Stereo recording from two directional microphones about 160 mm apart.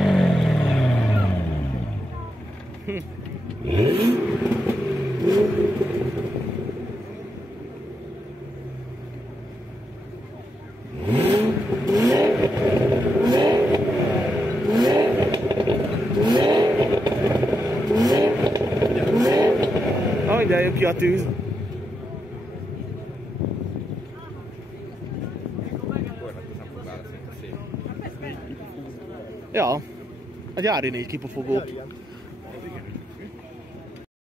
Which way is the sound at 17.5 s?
25° right (ahead or behind).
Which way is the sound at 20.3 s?
10° right (ahead or behind).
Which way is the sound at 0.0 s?
Centre (ahead or behind).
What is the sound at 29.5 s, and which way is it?
A man's voice, 20° right (ahead or behind).